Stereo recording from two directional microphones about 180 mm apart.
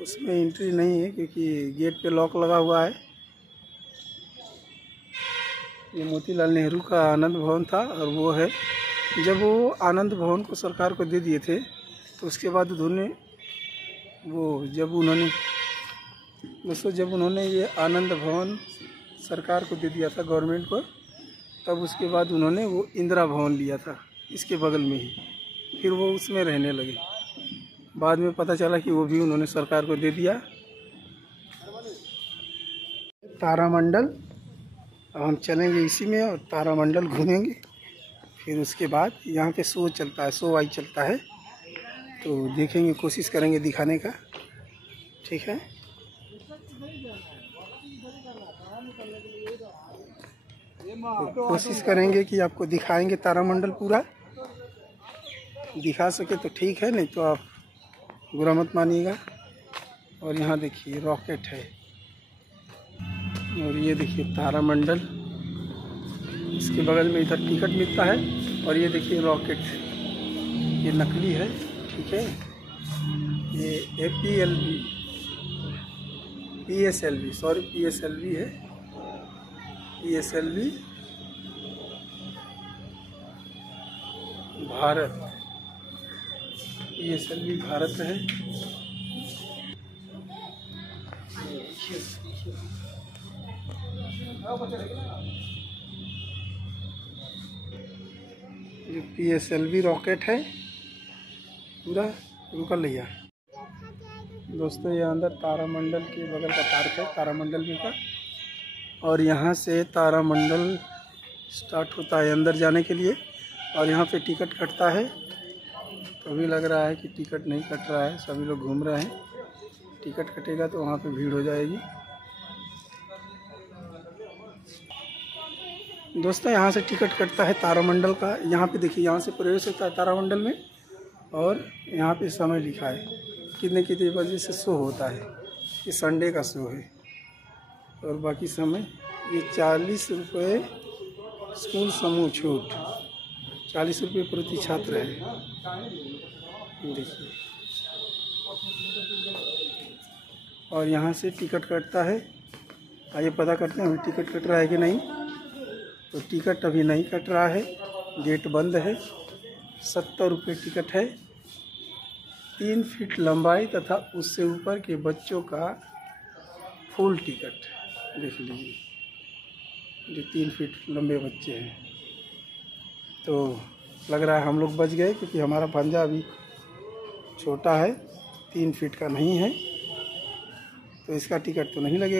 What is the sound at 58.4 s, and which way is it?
Speech, centre (ahead or behind).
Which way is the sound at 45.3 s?
10° left (ahead or behind).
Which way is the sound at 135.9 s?
15° left (ahead or behind).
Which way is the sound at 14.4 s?
5° right (ahead or behind).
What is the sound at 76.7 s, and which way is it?
Speech, 15° left (ahead or behind).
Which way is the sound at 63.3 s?
10° left (ahead or behind).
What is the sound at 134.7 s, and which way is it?
Speech, centre (ahead or behind).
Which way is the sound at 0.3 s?
15° left (ahead or behind).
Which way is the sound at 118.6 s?
5° left (ahead or behind).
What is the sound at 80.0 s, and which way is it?
Speech, 15° left (ahead or behind).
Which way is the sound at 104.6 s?
Centre (ahead or behind).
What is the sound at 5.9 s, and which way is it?
Speech, 10° right (ahead or behind).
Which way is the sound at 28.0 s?
10° left (ahead or behind).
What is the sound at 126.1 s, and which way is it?
Speech, 5° left (ahead or behind).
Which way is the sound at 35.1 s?
10° left (ahead or behind).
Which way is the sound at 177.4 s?
10° left (ahead or behind).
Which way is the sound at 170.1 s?
10° left (ahead or behind).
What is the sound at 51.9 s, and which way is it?
Speech, 10° left (ahead or behind).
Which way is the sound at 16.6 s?
5° left (ahead or behind).